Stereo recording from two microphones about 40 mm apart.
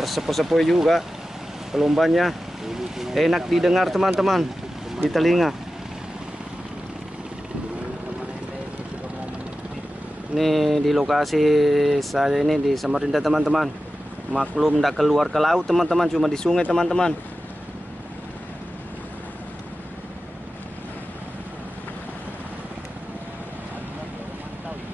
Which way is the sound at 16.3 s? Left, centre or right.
Centre.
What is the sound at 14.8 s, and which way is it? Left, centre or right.
Speech, centre.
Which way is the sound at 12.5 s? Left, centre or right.
Centre.